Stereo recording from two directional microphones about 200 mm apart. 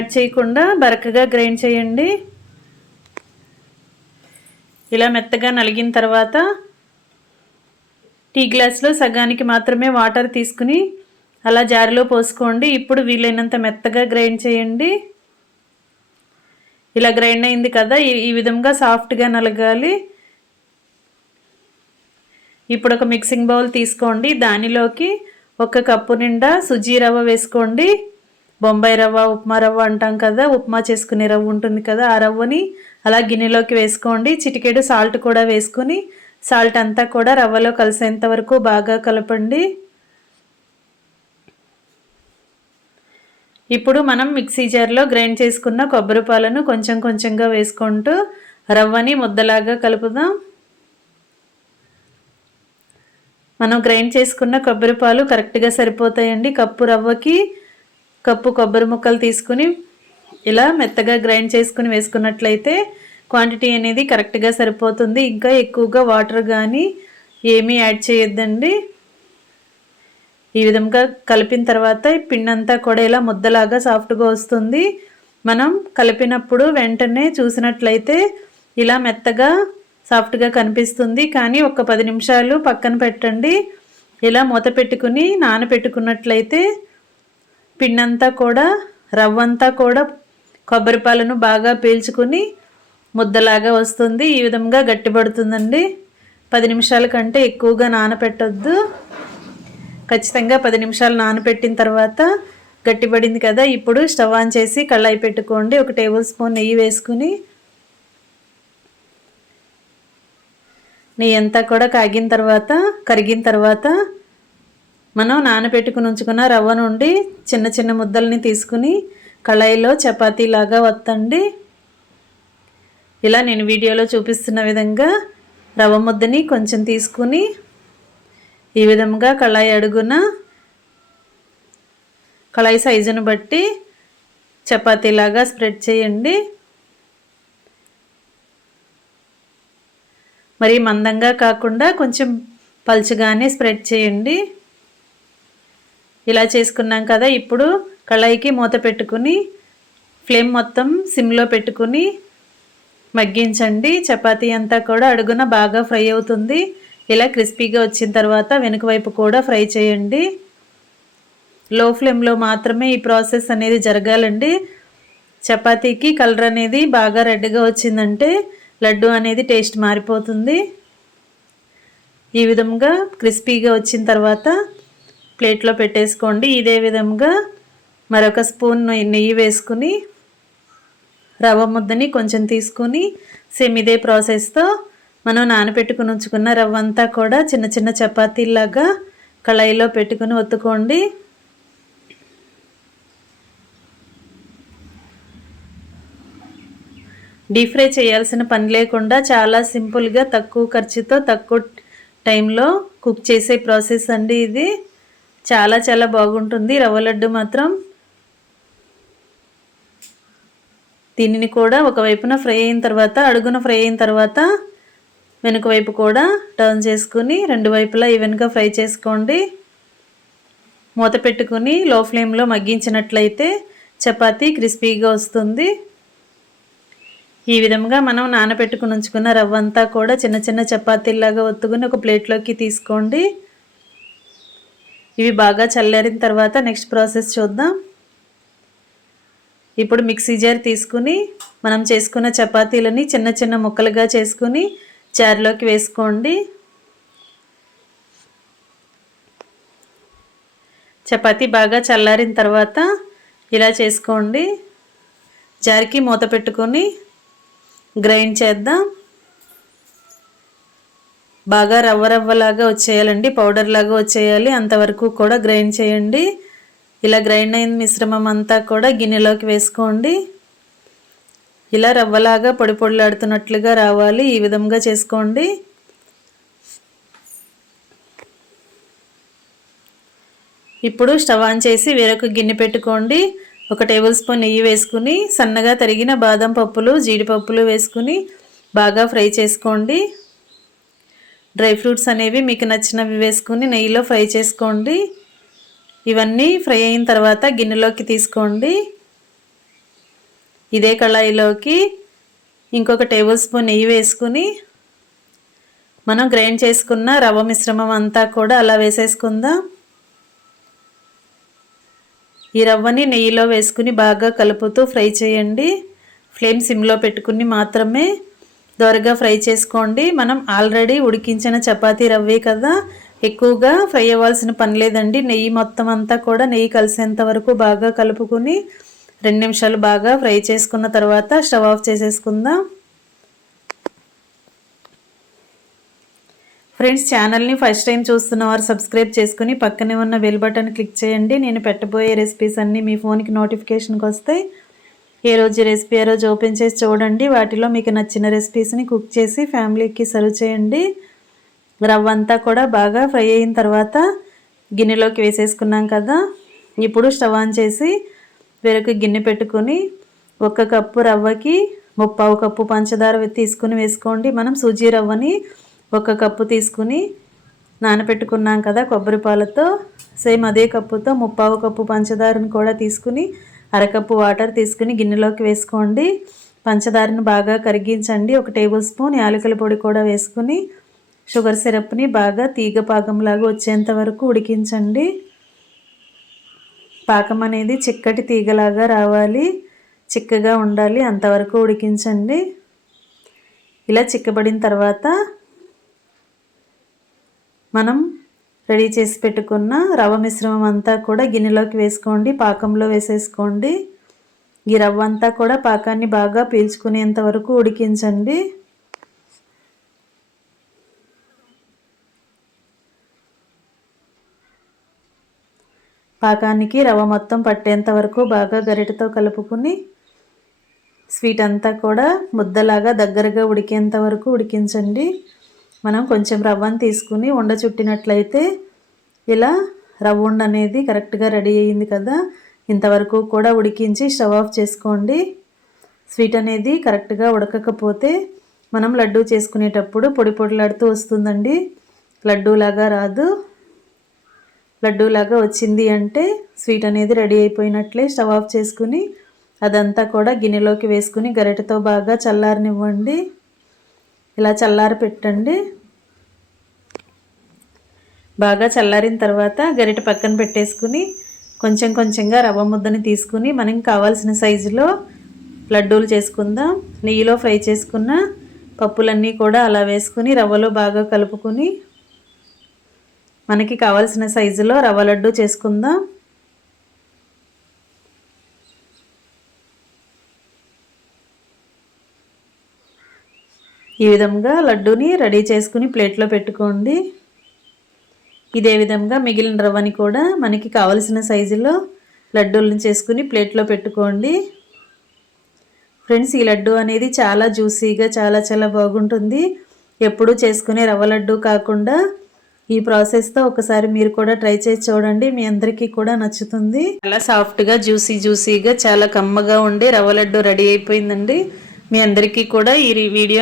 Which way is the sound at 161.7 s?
5° left (ahead or behind).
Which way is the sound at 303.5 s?
10° left (ahead or behind).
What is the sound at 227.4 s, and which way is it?
Speech, 5° left (ahead or behind).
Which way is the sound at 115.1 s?
10° left (ahead or behind).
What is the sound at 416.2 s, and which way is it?
A woman's voice, 15° left (ahead or behind).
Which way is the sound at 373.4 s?
10° left (ahead or behind).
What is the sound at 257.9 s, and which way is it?
Speech, 15° left (ahead or behind).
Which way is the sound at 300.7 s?
10° left (ahead or behind).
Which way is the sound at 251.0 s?
5° left (ahead or behind).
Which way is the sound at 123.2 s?
10° left (ahead or behind).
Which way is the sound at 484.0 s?
10° left (ahead or behind).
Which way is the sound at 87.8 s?
10° left (ahead or behind).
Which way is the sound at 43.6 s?
10° left (ahead or behind).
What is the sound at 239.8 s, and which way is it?
Speech, 10° left (ahead or behind).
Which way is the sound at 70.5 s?
10° left (ahead or behind).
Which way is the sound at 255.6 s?
15° left (ahead or behind).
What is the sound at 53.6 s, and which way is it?
Speech, 10° left (ahead or behind).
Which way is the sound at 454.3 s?
15° left (ahead or behind).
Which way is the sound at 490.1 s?
15° left (ahead or behind).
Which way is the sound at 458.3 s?
5° left (ahead or behind).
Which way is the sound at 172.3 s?
5° left (ahead or behind).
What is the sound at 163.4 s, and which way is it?
Speech, 5° left (ahead or behind).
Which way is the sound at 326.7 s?
10° left (ahead or behind).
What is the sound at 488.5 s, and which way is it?
A woman's voice, 15° left (ahead or behind).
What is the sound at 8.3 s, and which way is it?
Speech, 10° left (ahead or behind).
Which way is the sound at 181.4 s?
5° left (ahead or behind).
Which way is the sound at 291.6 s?
10° left (ahead or behind).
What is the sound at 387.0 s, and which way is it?
Speech, 10° left (ahead or behind).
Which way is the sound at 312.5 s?
10° left (ahead or behind).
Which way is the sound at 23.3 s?
10° left (ahead or behind).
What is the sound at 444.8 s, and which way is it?
Speech, 15° left (ahead or behind).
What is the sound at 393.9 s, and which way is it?
Speech, 10° left (ahead or behind).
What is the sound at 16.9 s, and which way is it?
Speech, 10° left (ahead or behind).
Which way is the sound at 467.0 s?
10° left (ahead or behind).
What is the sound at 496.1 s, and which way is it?
Speech, 15° left (ahead or behind).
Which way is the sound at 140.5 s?
5° left (ahead or behind).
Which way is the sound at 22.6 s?
10° left (ahead or behind).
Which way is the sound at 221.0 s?
5° left (ahead or behind).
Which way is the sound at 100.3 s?
10° left (ahead or behind).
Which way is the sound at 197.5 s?
5° left (ahead or behind).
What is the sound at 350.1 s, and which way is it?
Speech, 10° left (ahead or behind).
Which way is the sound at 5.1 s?
5° left (ahead or behind).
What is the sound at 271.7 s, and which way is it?
Speech, 10° left (ahead or behind).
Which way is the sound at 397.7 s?
10° left (ahead or behind).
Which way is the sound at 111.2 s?
10° left (ahead or behind).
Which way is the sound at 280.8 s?
10° left (ahead or behind).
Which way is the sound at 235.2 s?
10° left (ahead or behind).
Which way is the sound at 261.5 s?
10° left (ahead or behind).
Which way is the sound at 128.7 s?
10° left (ahead or behind).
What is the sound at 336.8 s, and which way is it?
A woman's voice, 10° left (ahead or behind).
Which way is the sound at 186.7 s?
10° left (ahead or behind).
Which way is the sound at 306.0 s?
10° left (ahead or behind).